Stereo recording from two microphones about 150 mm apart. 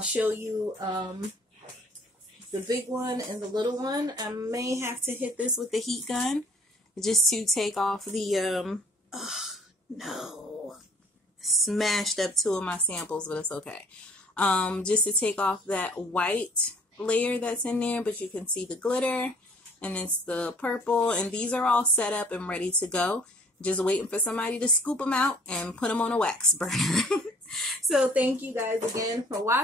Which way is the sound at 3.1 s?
30° right (ahead or behind).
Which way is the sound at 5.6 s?
Centre (ahead or behind).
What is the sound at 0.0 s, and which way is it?
Speech, 10° right (ahead or behind).